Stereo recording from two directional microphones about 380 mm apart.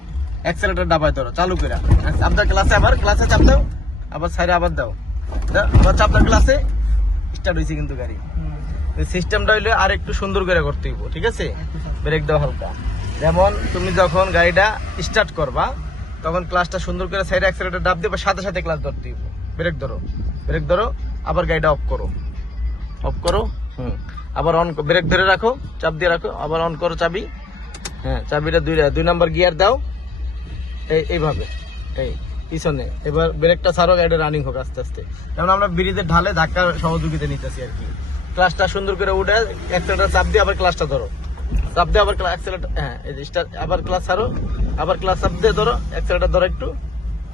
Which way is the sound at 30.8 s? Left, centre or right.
Centre.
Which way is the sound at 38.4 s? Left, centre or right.
Centre.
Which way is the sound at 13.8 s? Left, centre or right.
Centre.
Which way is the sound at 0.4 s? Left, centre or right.
Centre.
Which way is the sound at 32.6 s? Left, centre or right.
Centre.